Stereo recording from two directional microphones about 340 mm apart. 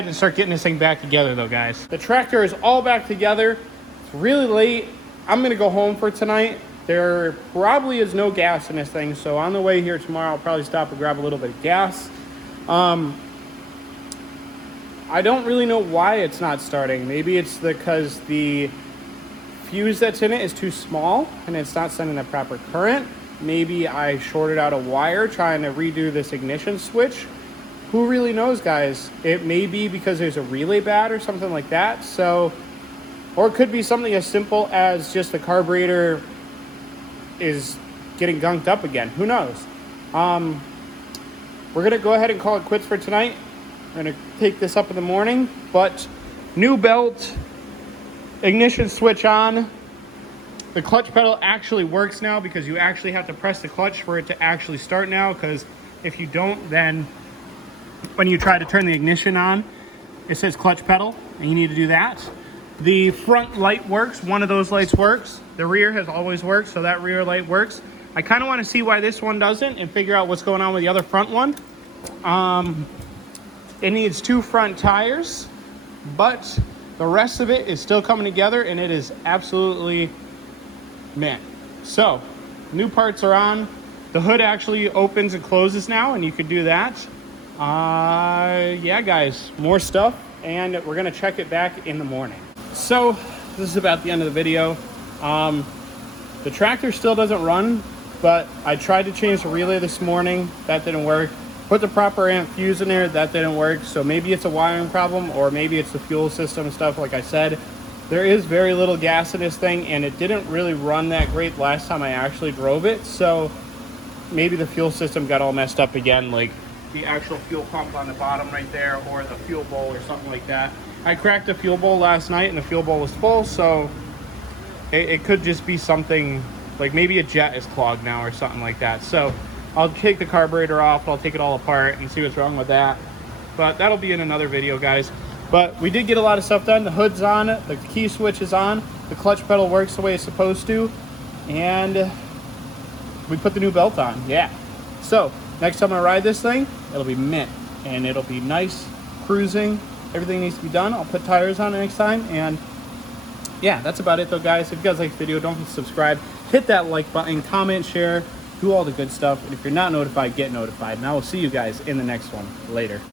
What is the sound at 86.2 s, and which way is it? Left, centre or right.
Speech, right.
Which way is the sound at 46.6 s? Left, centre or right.
Centre.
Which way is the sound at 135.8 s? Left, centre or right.
Centre.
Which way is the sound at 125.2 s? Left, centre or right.
Centre.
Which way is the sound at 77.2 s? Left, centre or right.
Right.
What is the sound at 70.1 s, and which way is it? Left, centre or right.
Speech, centre.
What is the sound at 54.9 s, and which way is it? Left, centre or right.
Speech, centre.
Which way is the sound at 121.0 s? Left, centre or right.
Right.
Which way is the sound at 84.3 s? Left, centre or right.
Right.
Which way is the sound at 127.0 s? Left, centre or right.
Right.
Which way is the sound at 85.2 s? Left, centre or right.
Centre.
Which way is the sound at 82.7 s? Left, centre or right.
Centre.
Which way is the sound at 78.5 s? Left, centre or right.
Right.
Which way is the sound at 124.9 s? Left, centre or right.
Right.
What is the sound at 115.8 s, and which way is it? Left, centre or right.
Speech, right.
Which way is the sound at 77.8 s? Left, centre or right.
Centre.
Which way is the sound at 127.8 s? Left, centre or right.
Centre.